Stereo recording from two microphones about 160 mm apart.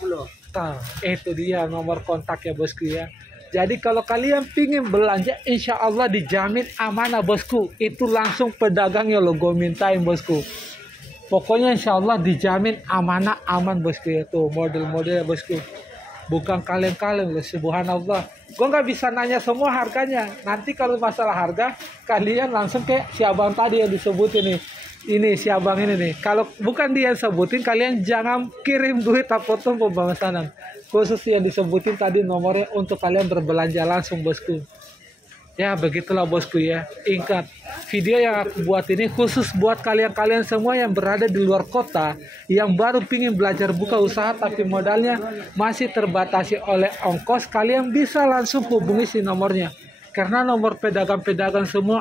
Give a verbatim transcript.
Nah, itu dia nomor kontaknya bosku ya. Jadi kalau kalian pingin belanja, insya Allah dijamin amanah bosku. Itu langsung pedagangnya lo gue mintain bosku. Pokoknya insya Allah dijamin amanah aman bosku ya. Tuh model-modelnya bosku. Bukan kaleng-kaleng loh, subhanallah. Gue nggak bisa nanya semua harganya. Nanti kalau masalah harga, kalian langsung ke si abang tadi yang disebutin nih. Ini si abang ini nih. Kalau bukan dia yang sebutin, kalian jangan kirim duit atau potong pemesanan. Khusus yang disebutin tadi nomornya untuk kalian berbelanja langsung bosku. Ya begitulah bosku ya. Ingat, video yang aku buat ini khusus buat kalian-kalian semua yang berada di luar kota, yang baru pingin belajar buka usaha tapi modalnya masih terbatasi oleh ongkos. Kalian bisa langsung hubungi si nomornya. Karena nomor pedagang-pedagang semua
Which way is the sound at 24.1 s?
25° right (ahead or behind).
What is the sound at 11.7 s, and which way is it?
Speech, 5° left (ahead or behind).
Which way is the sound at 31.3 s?
40° right (ahead or behind).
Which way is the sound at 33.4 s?
20° right (ahead or behind).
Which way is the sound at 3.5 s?
20° right (ahead or behind).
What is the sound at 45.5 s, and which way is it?
Speech, centre (ahead or behind).